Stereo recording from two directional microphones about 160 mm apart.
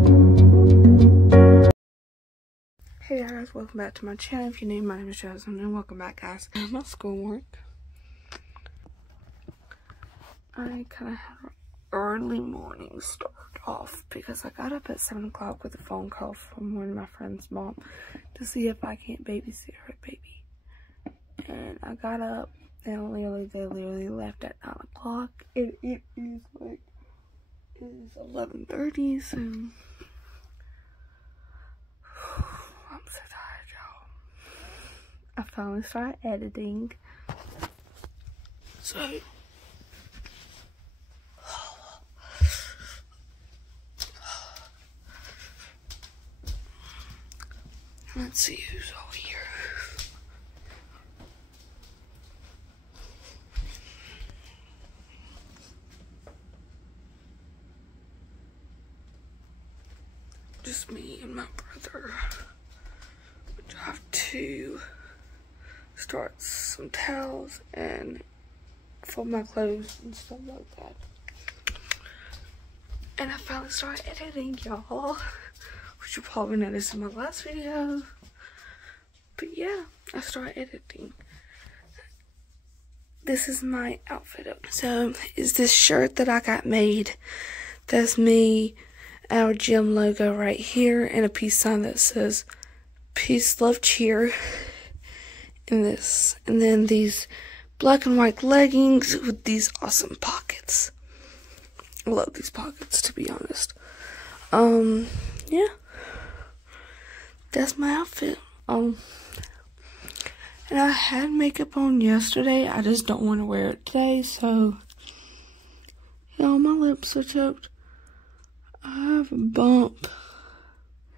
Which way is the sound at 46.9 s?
10° right (ahead or behind).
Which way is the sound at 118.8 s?
55° right (ahead or behind).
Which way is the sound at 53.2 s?
10° right (ahead or behind).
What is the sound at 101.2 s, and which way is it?
Speech, 15° right (ahead or behind).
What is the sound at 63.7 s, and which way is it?
Whispering, 5° right (ahead or behind).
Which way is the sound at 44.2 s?
5° left (ahead or behind).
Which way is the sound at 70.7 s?
25° right (ahead or behind).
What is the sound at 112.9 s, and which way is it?
Speech, 40° right (ahead or behind).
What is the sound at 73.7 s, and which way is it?
Speech, 5° right (ahead or behind).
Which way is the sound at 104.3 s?
10° right (ahead or behind).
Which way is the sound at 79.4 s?
10° right (ahead or behind).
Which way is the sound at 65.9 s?
10° right (ahead or behind).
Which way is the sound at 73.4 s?
10° left (ahead or behind).